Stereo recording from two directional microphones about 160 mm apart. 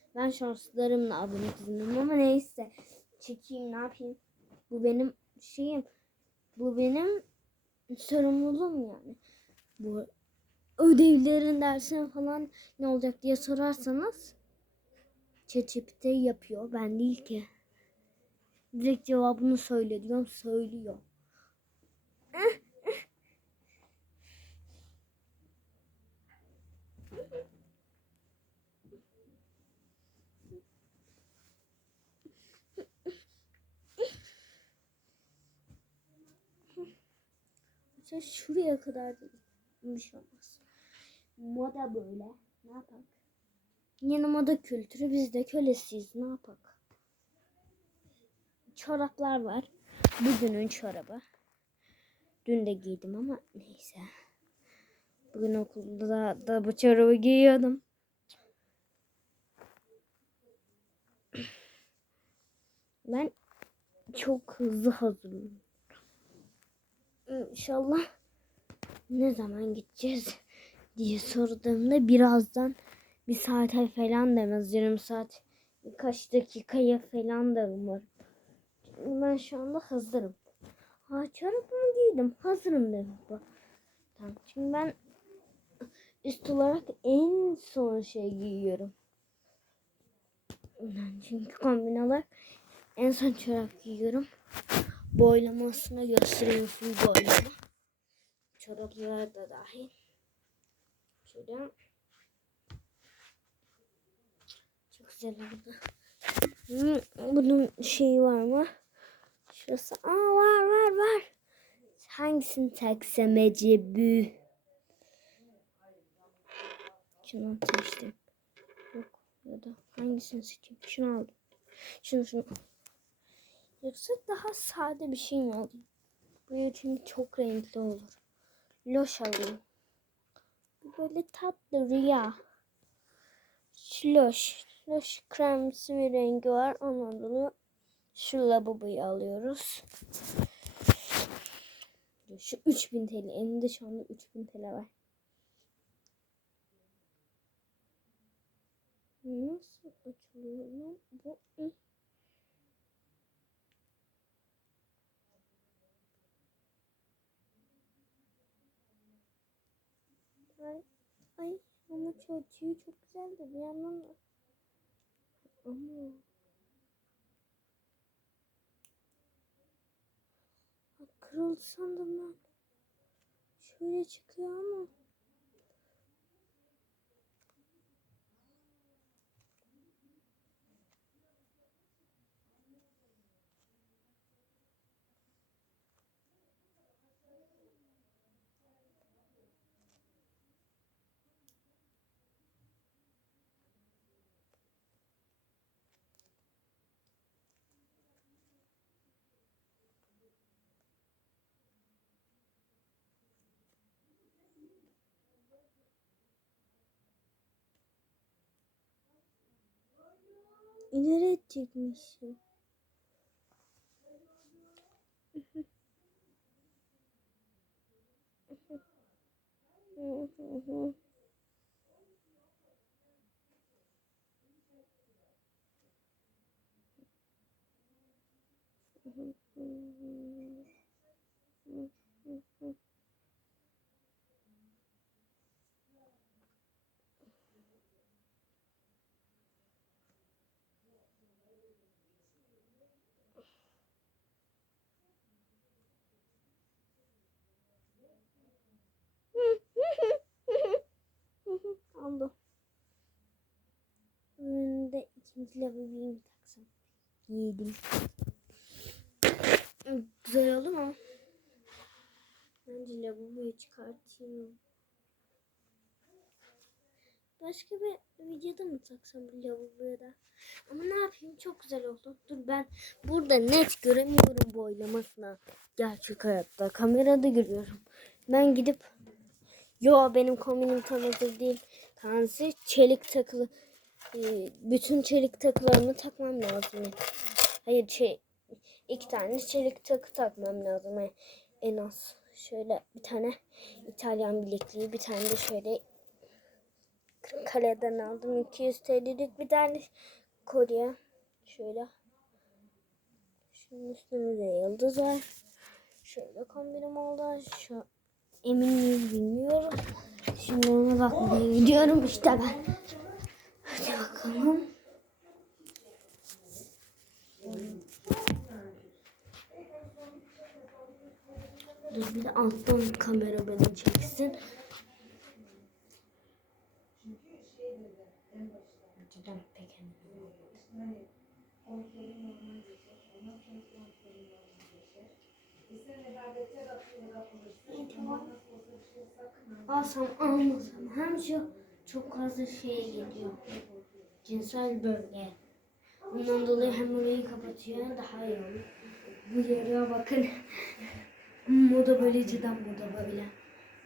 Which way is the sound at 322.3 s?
60° right (ahead or behind).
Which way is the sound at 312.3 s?
20° right (ahead or behind).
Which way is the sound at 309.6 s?
25° right (ahead or behind).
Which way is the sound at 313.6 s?
10° right (ahead or behind).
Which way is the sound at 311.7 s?
10° right (ahead or behind).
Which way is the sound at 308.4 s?
5° left (ahead or behind).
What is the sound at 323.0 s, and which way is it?
Speech, 45° right (ahead or behind).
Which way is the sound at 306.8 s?
20° right (ahead or behind).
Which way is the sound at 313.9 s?
20° right (ahead or behind).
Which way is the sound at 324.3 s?
25° left (ahead or behind).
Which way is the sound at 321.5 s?
40° right (ahead or behind).